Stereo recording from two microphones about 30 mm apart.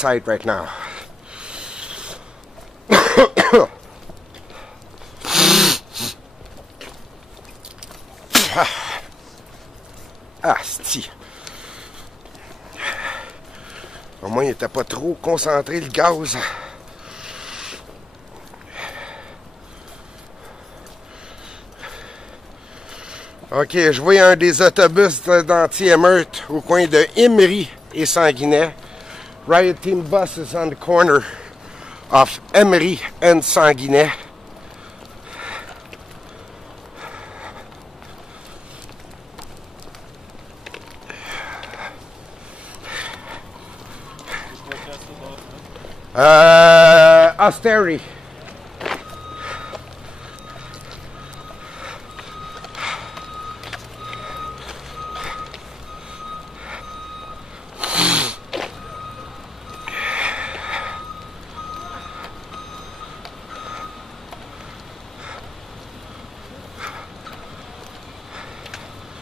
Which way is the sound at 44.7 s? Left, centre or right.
Right.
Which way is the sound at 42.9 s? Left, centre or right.
Right.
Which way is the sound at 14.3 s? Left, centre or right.
Right.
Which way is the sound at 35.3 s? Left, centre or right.
Right.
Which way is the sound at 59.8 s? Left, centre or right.
Right.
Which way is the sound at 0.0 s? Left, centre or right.
Right.